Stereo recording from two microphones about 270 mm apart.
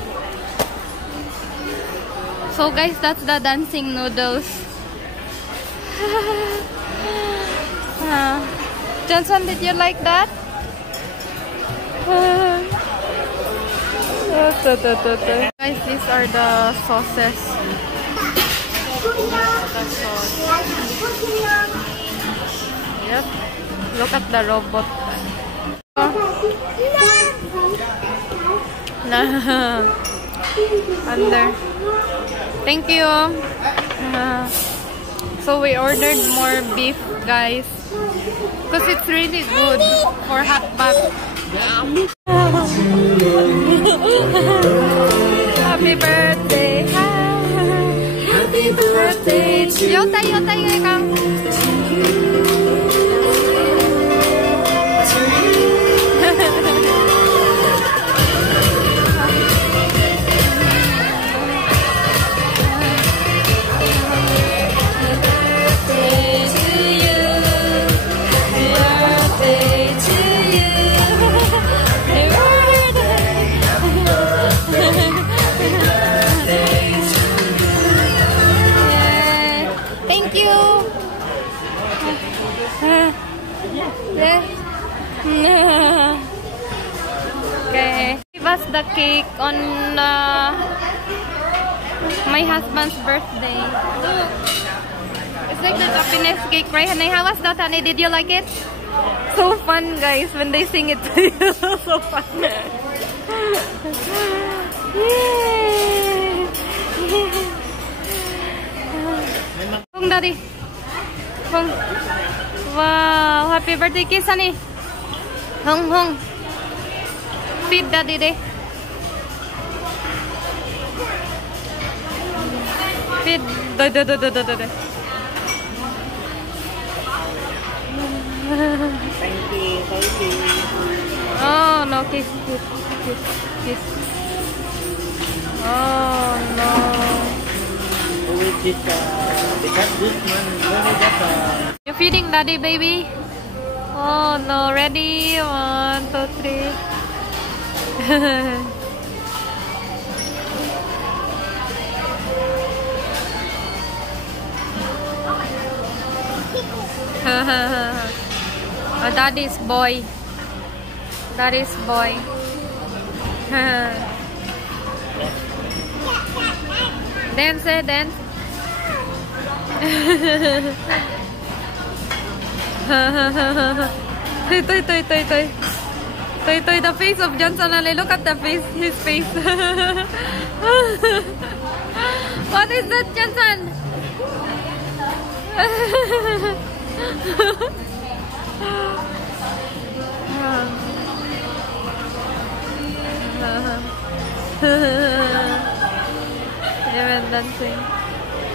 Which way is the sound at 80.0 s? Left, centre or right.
Right.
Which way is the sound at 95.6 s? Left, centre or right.
Centre.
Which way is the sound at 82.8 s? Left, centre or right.
Right.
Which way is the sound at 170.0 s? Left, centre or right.
Centre.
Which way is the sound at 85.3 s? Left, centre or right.
Right.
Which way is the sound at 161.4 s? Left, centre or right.
Centre.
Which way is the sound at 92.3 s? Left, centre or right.
Centre.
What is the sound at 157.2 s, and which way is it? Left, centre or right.
Music, centre.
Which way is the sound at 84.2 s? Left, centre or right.
Right.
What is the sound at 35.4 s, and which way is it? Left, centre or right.
Speech, centre.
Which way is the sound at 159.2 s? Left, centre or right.
Centre.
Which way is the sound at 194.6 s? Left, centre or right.
Centre.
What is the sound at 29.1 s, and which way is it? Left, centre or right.
Speech, centre.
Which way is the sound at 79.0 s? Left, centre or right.
Centre.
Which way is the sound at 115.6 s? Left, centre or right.
Centre.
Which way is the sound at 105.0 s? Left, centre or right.
Centre.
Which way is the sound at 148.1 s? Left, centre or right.
Centre.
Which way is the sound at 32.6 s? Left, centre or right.
Centre.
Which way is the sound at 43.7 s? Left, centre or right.
Right.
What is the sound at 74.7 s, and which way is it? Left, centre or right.
Music, right.